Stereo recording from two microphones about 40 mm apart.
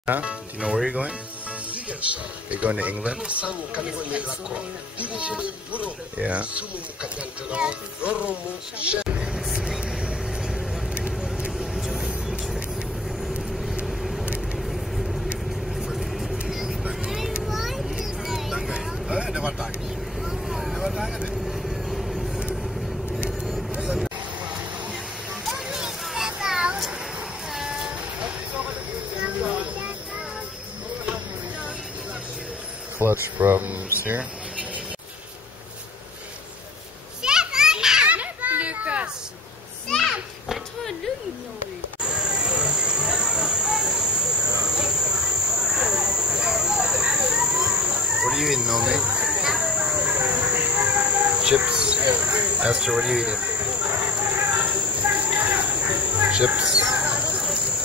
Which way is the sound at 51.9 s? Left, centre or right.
Right.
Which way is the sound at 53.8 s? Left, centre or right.
Right.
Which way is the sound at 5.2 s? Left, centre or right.
Right.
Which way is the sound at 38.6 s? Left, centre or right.
Right.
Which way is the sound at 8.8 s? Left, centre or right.
Right.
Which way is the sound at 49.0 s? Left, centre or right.
Right.